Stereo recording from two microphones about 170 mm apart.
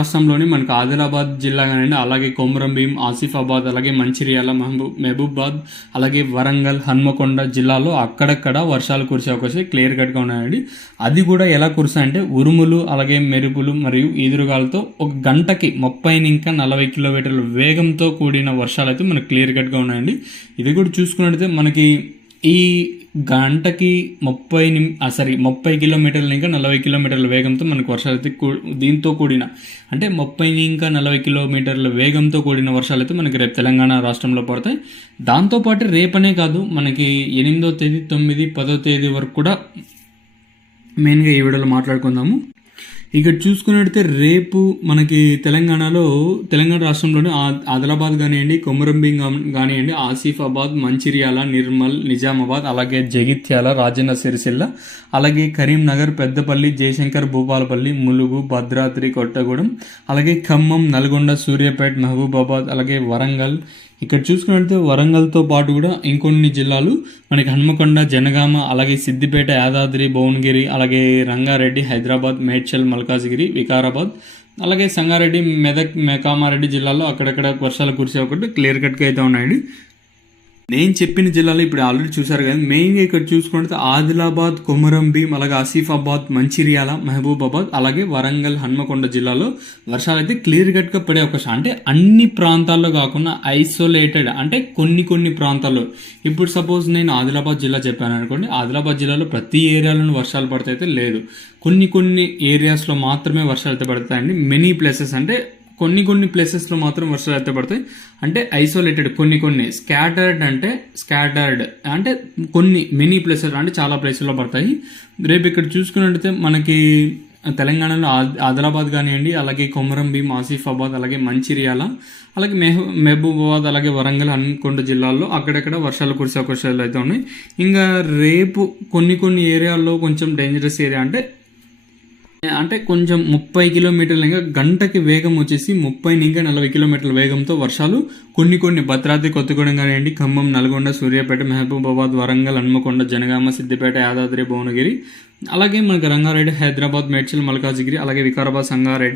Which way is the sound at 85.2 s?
15° right (ahead or behind).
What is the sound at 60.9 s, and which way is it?
A man's voice, 15° right (ahead or behind).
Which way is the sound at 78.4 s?
5° right (ahead or behind).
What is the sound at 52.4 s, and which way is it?
A man's voice, 10° right (ahead or behind).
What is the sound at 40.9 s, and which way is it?
Speech, 15° right (ahead or behind).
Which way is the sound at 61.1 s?
30° right (ahead or behind).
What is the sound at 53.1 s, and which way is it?
Speech, 20° right (ahead or behind).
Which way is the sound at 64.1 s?
30° right (ahead or behind).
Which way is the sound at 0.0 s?
25° right (ahead or behind).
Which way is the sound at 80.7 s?
Centre (ahead or behind).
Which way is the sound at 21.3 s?
30° right (ahead or behind).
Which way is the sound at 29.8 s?
40° right (ahead or behind).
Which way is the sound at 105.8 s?
30° right (ahead or behind).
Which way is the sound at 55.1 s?
10° right (ahead or behind).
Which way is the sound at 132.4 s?
15° right (ahead or behind).